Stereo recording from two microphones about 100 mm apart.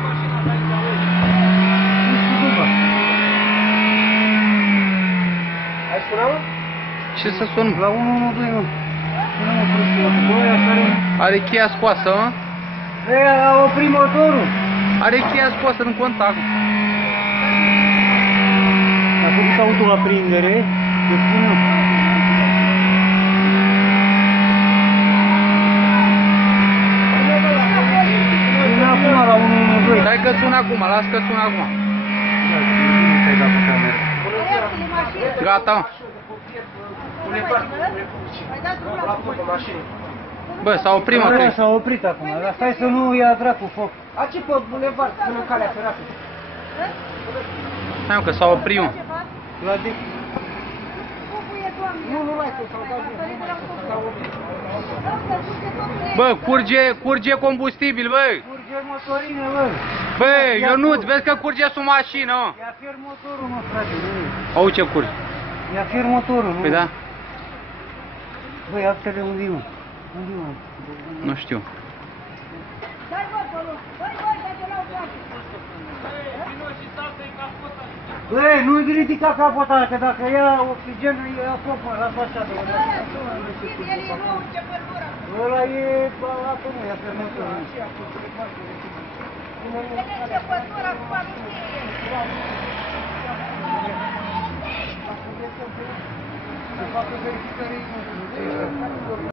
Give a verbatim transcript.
Ai spune-mă? Ce să sun? La unu unu doi, mă. Are cheia scoasă, mă? E, a oprit motorul. Are cheia scoasă în contact. A făcut auto la prindere, te spun eu. Sună acum la unu unu doi. Stai că sună acum, las că sună acum. Gata. Bă, s-a oprit, mă, că s-a oprit acum, dar stai să nu ia dracu foc. A ce pe bulevard, până în calea ferată? Stai, mă, că s-a oprit, mă. La de... Nu, nu mai că s-a oprit. Bă, curge, curge combustibil, bă. Curge motorină, bă. Bă, Ionuț, vezi că curge sub mașină, mă. Ia fier motorul, mă, frate, nu. Au ce curge? Ia fier motorul, nu? Păi da. Băi, actele unde-i, mă? Unde-i, mă? Nu știu. Dai, bă, acolo! Băi, băi, dai-te la o place! Vino și saltă-i capota! Băi, nu-i ridica capota, că dacă ia oxigenul, ia foc, mă, lasă așa de unde. El e nou, ce părbura! Ăla e... acum, ia fier motorul. Ce părbura cu familie! Să facă verificării.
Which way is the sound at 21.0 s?
30° left (ahead or behind).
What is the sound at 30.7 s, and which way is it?
Speech, 20° right (ahead or behind).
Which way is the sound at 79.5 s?
Centre (ahead or behind).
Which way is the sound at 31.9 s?
30° left (ahead or behind).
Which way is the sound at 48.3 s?
Centre (ahead or behind).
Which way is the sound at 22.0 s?
25° left (ahead or behind).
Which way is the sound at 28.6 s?
30° left (ahead or behind).